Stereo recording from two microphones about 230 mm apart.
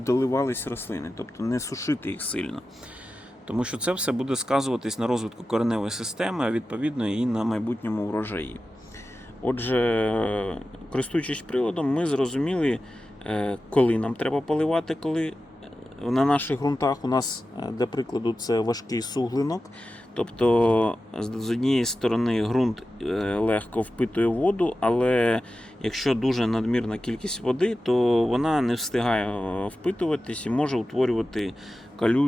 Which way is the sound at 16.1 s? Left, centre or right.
Centre.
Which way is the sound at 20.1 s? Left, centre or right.
Centre.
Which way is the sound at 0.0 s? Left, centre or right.
Centre.